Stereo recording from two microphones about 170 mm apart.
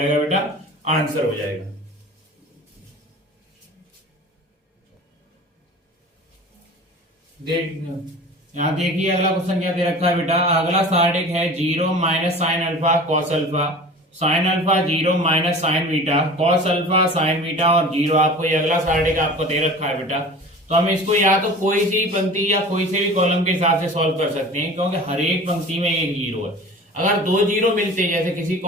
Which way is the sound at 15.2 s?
40° right (ahead or behind).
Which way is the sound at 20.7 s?
45° right (ahead or behind).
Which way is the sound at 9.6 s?
35° right (ahead or behind).